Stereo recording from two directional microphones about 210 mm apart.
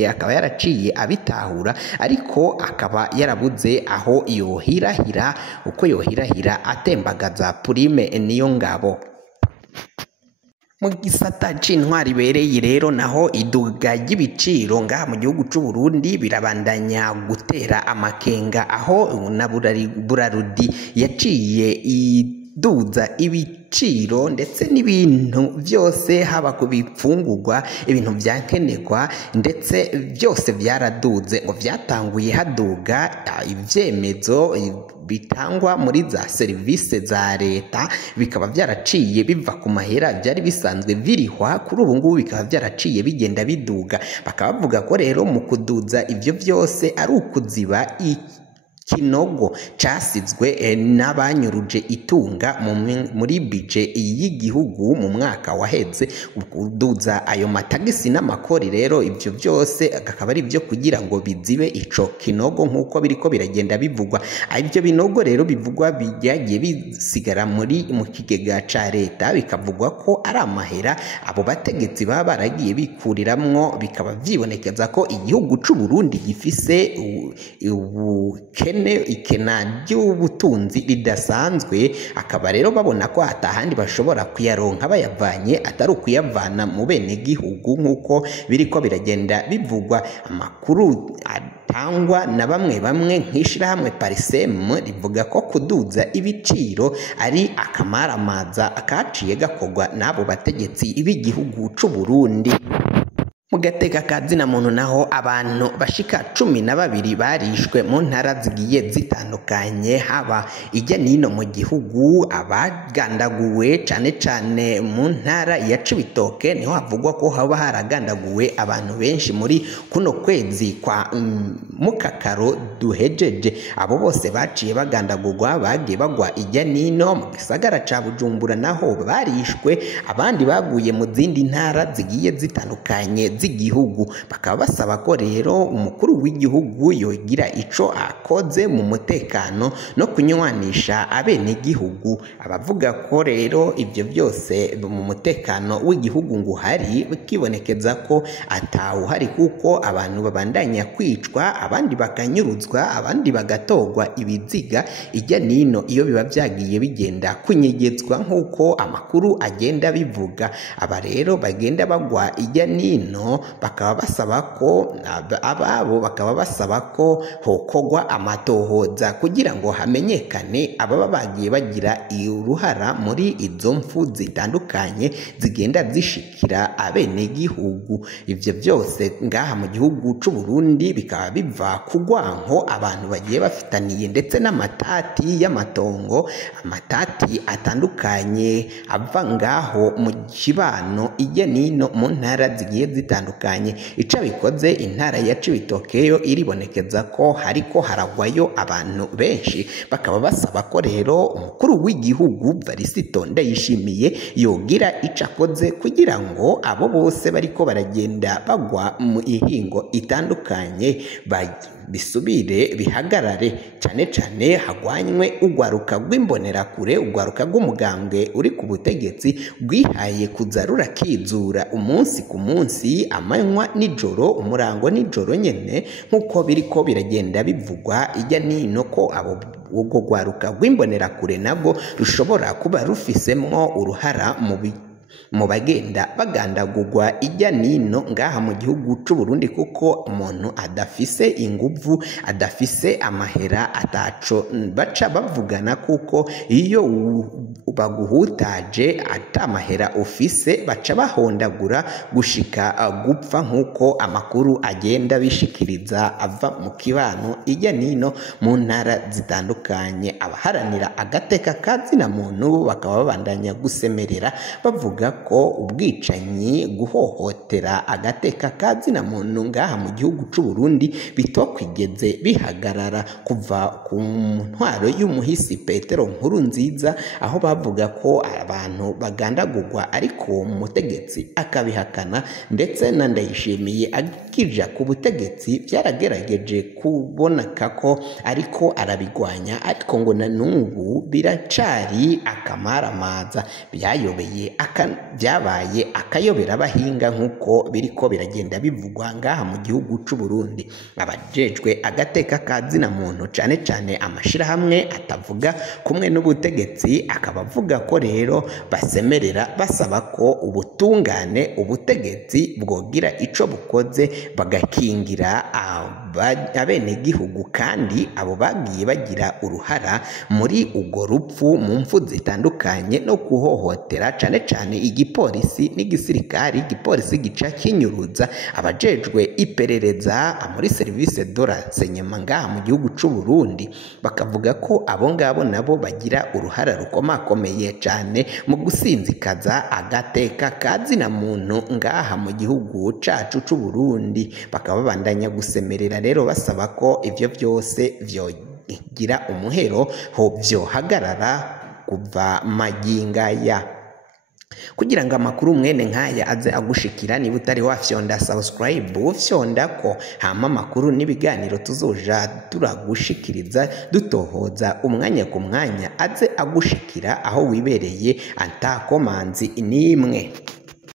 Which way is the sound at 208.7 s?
30° right (ahead or behind).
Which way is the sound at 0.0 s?
40° right (ahead or behind).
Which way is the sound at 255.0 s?
30° right (ahead or behind).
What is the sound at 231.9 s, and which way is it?
A man's voice, 35° right (ahead or behind).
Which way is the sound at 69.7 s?
35° right (ahead or behind).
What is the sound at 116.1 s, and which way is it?
A man's voice, 35° right (ahead or behind).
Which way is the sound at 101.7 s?
25° right (ahead or behind).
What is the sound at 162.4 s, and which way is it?
Speech, 35° right (ahead or behind).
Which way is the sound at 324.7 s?
40° right (ahead or behind).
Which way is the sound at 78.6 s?
35° right (ahead or behind).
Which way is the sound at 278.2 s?
35° right (ahead or behind).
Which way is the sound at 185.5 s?
40° right (ahead or behind).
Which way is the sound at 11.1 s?
40° right (ahead or behind).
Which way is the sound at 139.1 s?
35° right (ahead or behind).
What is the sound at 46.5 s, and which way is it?
Speech, 35° right (ahead or behind).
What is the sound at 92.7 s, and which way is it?
A man's voice, 30° right (ahead or behind).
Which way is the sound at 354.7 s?
40° right (ahead or behind).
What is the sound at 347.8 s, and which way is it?
A man's voice, 35° right (ahead or behind).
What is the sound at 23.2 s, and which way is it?
A woman's voice, 40° right (ahead or behind).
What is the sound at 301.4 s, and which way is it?
A man's voice, 40° right (ahead or behind).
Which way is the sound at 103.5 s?
40° right (ahead or behind).